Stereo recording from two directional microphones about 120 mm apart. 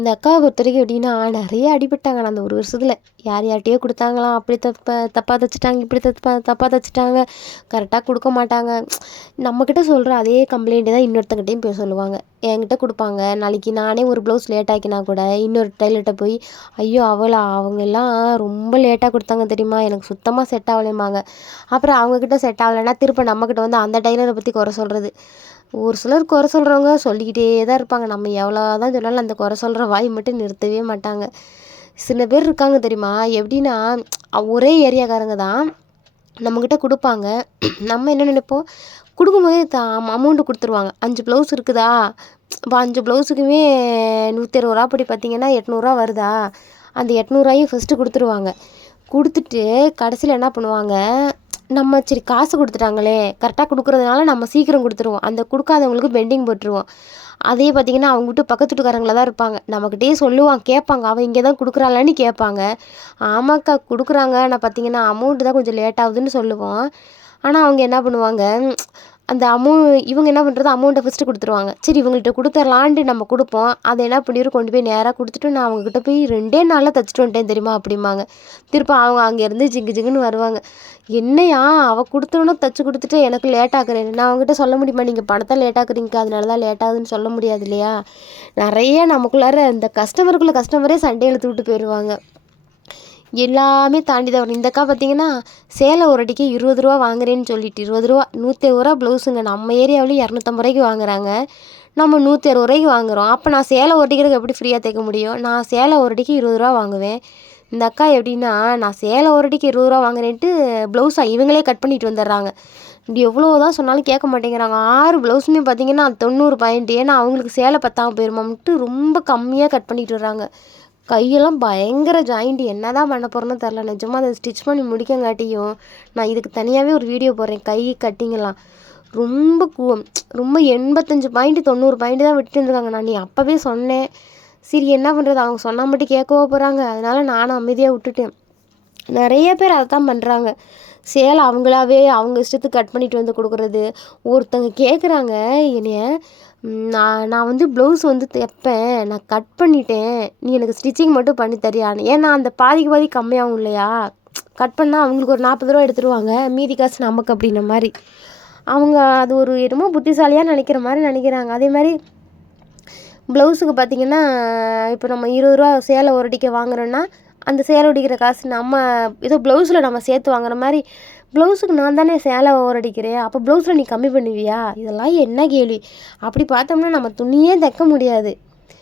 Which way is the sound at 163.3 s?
15° left (ahead or behind).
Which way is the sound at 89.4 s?
60° left (ahead or behind).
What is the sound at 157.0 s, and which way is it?
A woman's voice, 70° left (ahead or behind).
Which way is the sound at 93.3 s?
30° left (ahead or behind).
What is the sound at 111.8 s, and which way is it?
A woman's voice, 20° left (ahead or behind).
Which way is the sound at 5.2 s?
55° left (ahead or behind).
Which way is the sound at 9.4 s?
45° left (ahead or behind).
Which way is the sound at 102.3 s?
25° left (ahead or behind).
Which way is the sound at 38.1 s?
30° left (ahead or behind).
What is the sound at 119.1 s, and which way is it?
A woman's voice, 20° left (ahead or behind).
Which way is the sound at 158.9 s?
20° left (ahead or behind).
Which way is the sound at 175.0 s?
35° left (ahead or behind).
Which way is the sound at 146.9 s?
30° left (ahead or behind).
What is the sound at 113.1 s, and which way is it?
A woman's voice, 45° left (ahead or behind).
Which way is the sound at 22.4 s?
25° left (ahead or behind).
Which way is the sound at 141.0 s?
55° left (ahead or behind).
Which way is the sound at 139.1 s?
90° left.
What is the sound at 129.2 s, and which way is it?
Speech, 10° left (ahead or behind).